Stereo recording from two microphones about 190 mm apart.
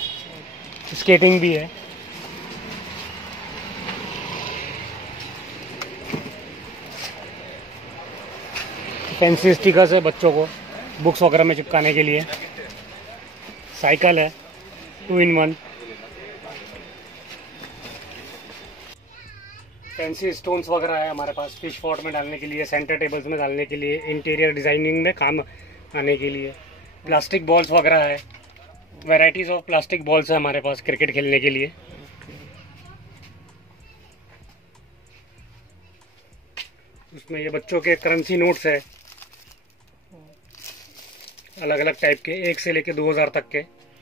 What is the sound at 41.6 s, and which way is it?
Speech, 60° left (ahead or behind).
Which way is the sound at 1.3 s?
40° left (ahead or behind).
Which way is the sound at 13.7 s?
40° right (ahead or behind).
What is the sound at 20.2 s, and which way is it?
Speech, 20° left (ahead or behind).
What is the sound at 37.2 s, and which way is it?
Speech, 60° left (ahead or behind).